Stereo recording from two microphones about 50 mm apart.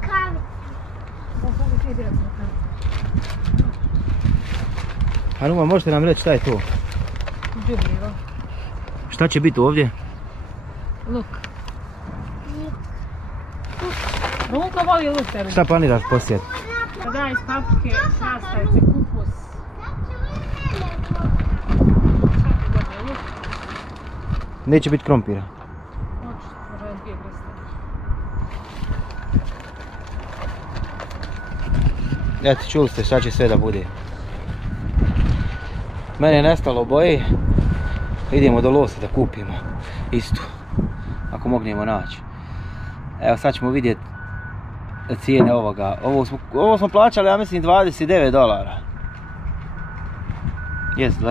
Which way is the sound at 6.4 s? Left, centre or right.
Centre.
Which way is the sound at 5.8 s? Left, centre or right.
Right.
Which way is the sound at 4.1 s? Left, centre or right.
Centre.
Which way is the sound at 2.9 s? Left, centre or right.
Centre.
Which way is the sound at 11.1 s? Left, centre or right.
Centre.